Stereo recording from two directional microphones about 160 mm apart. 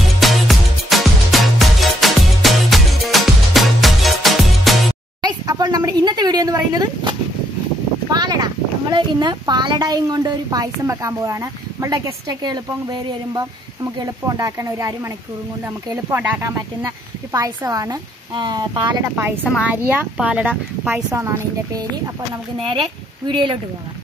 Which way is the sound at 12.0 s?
25° right (ahead or behind).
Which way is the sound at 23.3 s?
30° right (ahead or behind).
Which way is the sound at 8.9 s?
25° right (ahead or behind).